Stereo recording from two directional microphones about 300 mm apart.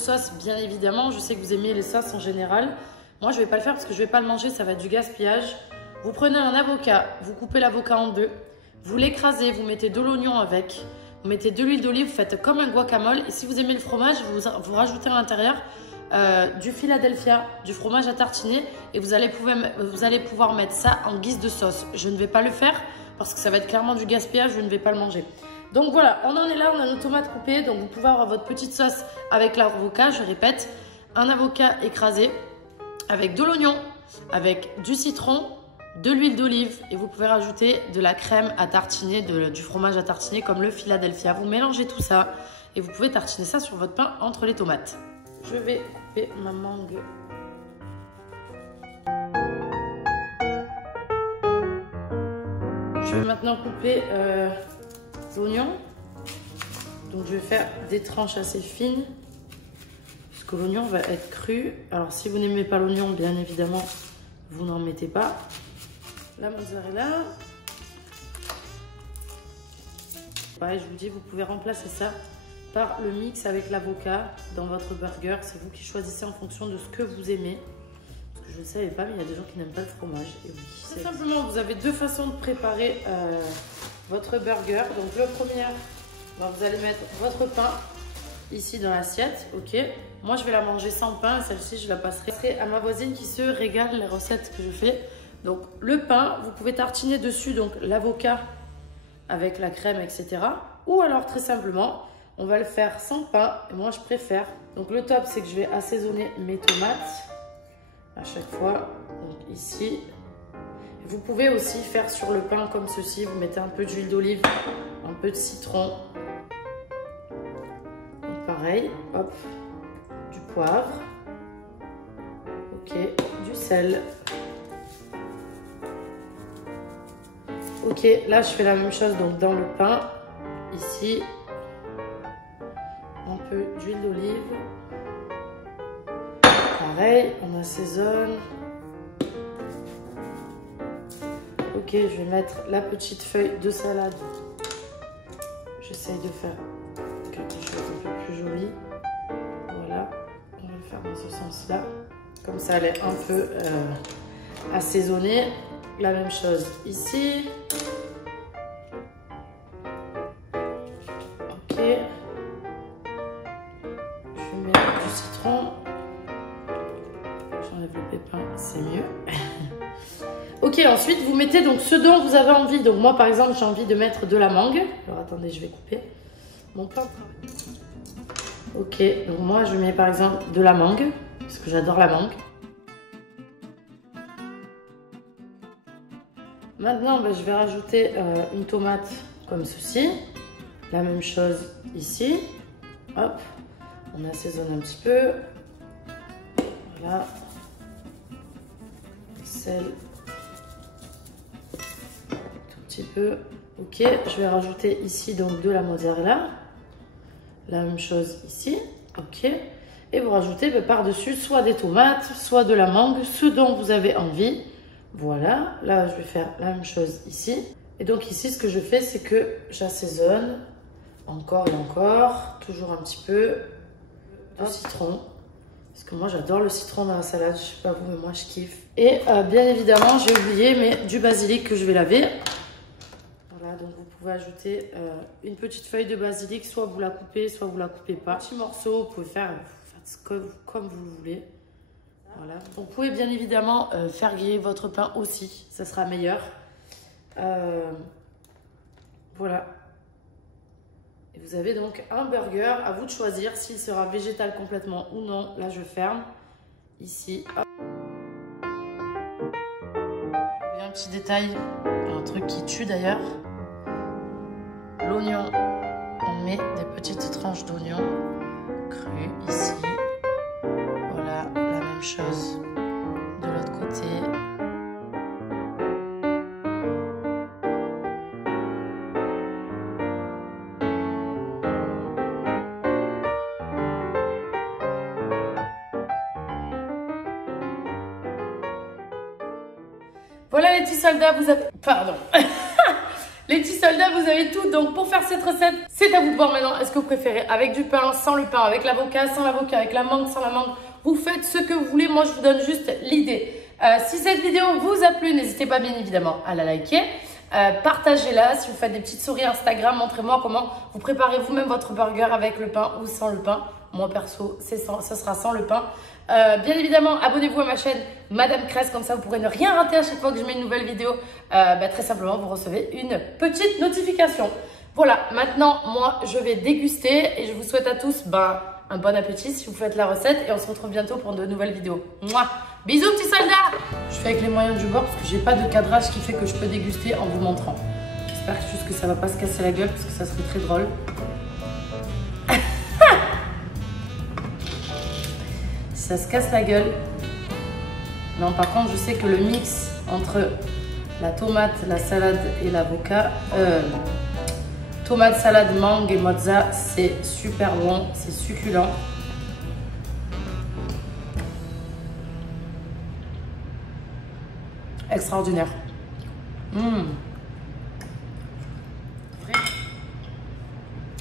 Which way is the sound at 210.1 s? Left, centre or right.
Left.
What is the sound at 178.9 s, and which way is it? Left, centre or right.
Speech, left.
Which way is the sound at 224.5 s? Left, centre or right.
Left.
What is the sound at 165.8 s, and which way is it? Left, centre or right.
Music, centre.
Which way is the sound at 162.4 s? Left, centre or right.
Centre.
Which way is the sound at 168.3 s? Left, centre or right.
Left.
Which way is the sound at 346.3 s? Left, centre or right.
Centre.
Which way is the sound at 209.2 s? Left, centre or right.
Left.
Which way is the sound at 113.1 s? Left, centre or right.
Left.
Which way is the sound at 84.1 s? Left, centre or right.
Left.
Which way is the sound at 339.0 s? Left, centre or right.
Centre.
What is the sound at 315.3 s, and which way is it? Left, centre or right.
A woman's voice, centre.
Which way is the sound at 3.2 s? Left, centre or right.
Left.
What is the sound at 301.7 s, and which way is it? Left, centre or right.
A woman's voice, centre.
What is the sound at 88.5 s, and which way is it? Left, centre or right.
A woman's voice, left.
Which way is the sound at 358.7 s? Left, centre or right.
Centre.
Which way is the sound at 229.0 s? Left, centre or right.
Left.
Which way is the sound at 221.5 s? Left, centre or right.
Left.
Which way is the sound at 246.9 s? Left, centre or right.
Left.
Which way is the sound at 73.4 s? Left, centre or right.
Left.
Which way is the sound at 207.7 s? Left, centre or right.
Left.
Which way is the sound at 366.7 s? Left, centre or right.
Centre.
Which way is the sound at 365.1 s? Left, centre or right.
Centre.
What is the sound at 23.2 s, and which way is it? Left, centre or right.
Speech, left.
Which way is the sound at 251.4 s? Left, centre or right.
Left.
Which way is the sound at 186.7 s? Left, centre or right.
Left.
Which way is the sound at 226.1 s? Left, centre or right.
Left.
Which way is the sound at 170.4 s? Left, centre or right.
Left.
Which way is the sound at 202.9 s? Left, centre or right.
Left.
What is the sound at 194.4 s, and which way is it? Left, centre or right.
Speech, left.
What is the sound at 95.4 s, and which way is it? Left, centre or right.
A woman's voice, left.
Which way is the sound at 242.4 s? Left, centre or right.
Left.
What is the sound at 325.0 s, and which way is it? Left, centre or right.
A man's voice, centre.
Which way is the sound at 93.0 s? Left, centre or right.
Left.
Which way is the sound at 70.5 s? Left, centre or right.
Left.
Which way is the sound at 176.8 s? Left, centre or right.
Left.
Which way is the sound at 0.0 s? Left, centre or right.
Centre.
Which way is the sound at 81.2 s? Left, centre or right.
Left.